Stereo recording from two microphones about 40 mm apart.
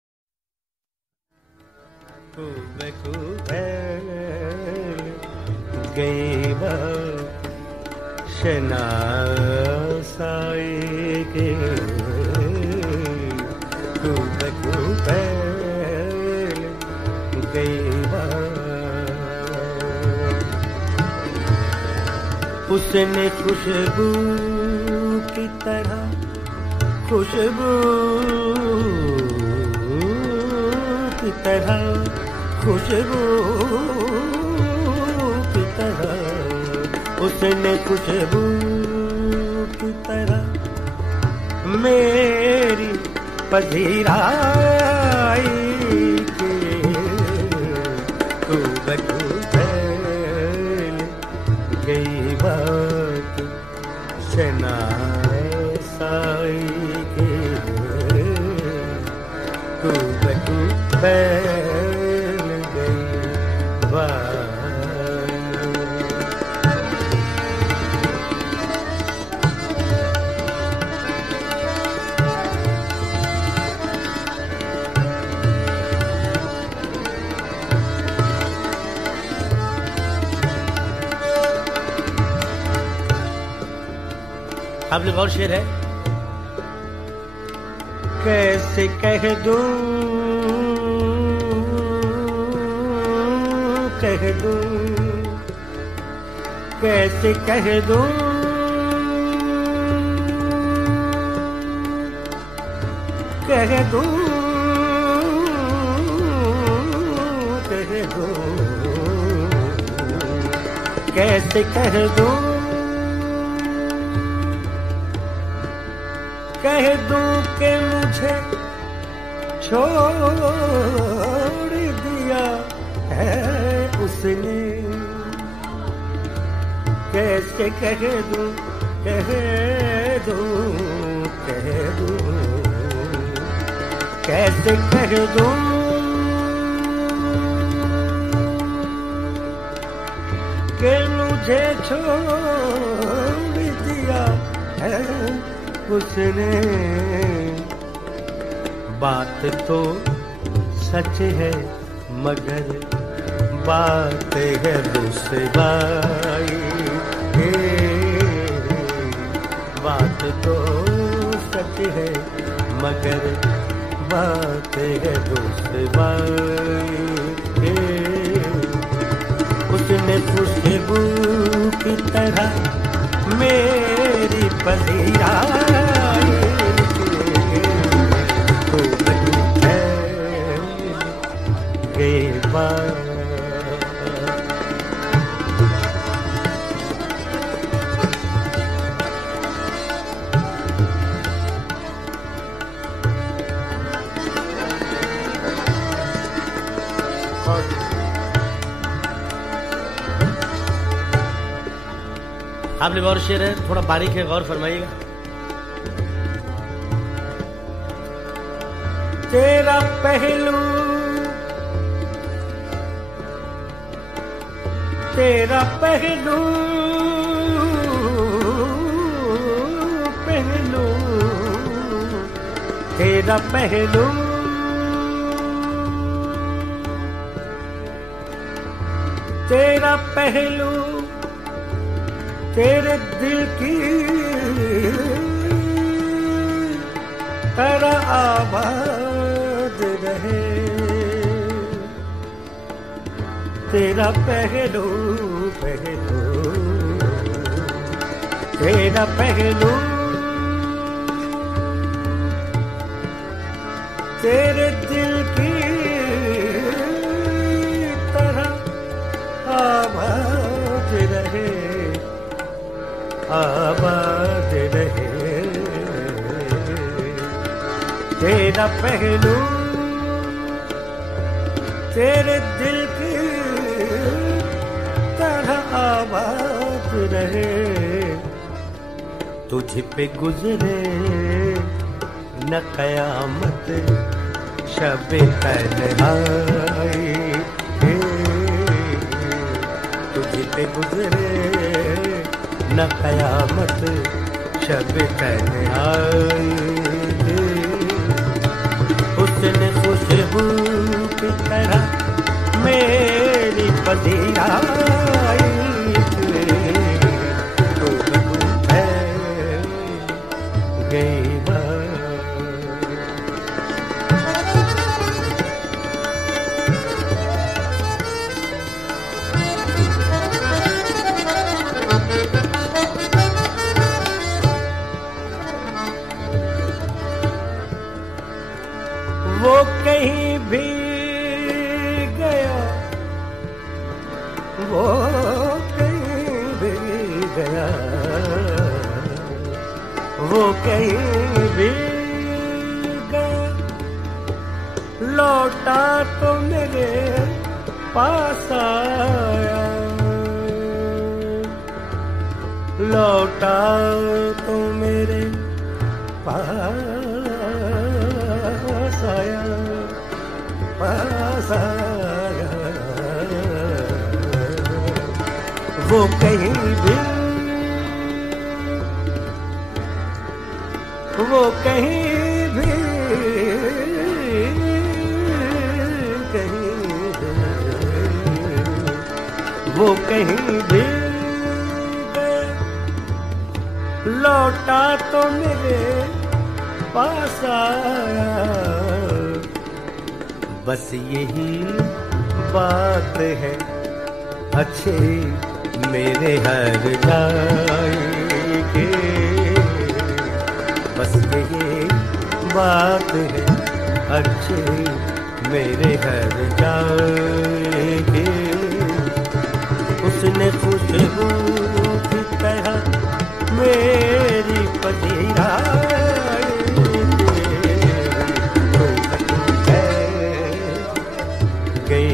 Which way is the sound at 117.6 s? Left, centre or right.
Centre.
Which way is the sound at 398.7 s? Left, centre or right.
Centre.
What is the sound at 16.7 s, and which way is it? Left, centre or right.
Music, centre.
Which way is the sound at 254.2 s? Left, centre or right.
Centre.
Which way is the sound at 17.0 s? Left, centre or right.
Centre.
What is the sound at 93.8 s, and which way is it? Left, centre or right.
Music, centre.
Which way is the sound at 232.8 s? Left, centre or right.
Centre.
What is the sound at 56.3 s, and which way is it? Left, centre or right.
Carnatic music, right.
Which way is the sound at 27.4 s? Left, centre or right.
Right.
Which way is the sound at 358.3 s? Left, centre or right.
Right.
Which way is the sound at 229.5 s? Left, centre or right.
Right.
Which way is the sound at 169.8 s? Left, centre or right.
Centre.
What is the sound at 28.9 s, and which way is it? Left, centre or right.
Music, centre.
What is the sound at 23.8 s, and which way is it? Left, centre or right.
Music, centre.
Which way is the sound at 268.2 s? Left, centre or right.
Right.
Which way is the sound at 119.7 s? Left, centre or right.
Centre.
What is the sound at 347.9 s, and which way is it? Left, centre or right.
Music, right.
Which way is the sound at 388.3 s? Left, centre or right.
Centre.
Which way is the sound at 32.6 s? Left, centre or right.
Centre.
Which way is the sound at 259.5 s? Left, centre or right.
Centre.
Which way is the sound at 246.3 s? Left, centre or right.
Right.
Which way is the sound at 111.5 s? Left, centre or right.
Centre.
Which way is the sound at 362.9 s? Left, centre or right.
Centre.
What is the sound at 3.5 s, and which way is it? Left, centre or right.
Carnatic music, right.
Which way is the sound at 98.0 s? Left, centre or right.
Centre.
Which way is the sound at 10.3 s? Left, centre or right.
Right.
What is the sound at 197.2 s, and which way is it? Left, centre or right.
Music, centre.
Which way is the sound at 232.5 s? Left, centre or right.
Right.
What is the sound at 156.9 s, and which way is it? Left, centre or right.
Music, centre.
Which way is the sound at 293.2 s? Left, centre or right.
Centre.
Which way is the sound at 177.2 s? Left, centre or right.
Right.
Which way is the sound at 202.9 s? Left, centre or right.
Right.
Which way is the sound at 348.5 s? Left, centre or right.
Centre.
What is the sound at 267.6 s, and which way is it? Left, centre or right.
Music, centre.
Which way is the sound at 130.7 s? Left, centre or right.
Centre.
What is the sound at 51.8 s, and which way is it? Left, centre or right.
Music, right.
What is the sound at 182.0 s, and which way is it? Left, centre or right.
Music, right.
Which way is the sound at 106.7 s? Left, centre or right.
Centre.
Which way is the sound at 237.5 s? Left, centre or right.
Right.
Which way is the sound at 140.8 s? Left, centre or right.
Centre.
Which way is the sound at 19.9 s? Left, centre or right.
Centre.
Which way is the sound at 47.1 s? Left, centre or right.
Centre.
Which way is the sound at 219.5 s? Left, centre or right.
Centre.